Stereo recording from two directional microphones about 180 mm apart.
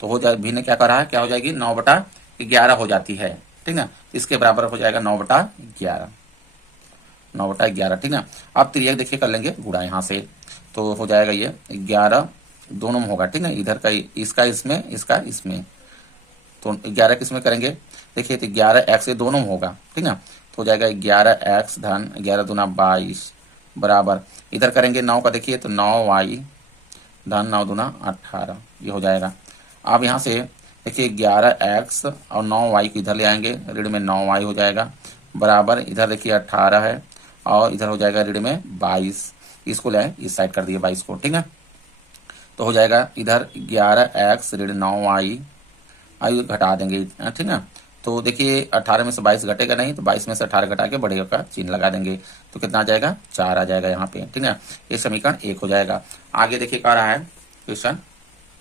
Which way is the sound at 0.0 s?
15° right (ahead or behind).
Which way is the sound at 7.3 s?
15° right (ahead or behind).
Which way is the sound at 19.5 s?
20° right (ahead or behind).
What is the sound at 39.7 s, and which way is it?
Speech, 15° right (ahead or behind).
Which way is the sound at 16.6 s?
20° right (ahead or behind).